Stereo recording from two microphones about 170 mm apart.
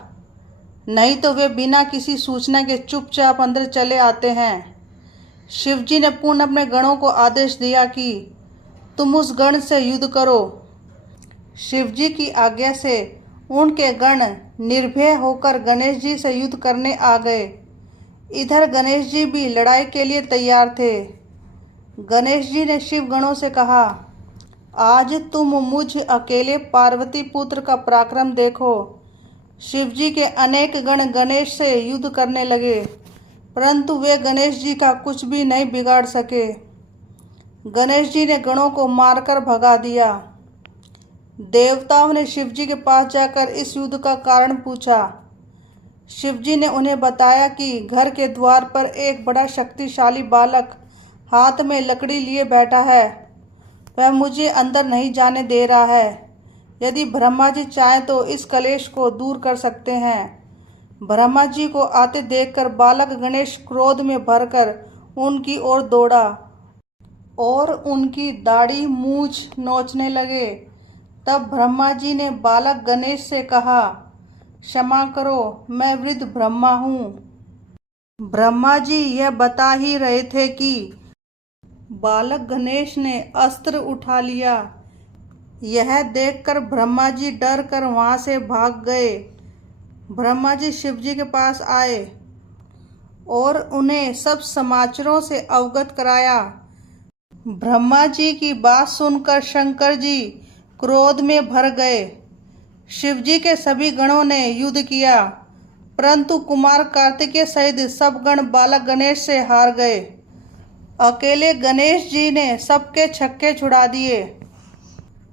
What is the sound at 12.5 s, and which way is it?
A woman's voice, 50° right (ahead or behind).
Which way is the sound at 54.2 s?
55° right (ahead or behind).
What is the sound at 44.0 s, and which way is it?
Speech, 55° right (ahead or behind).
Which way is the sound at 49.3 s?
35° right (ahead or behind).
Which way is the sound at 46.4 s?
55° right (ahead or behind).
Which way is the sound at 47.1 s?
55° right (ahead or behind).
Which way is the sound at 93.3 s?
25° right (ahead or behind).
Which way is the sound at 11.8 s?
50° right (ahead or behind).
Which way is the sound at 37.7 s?
30° right (ahead or behind).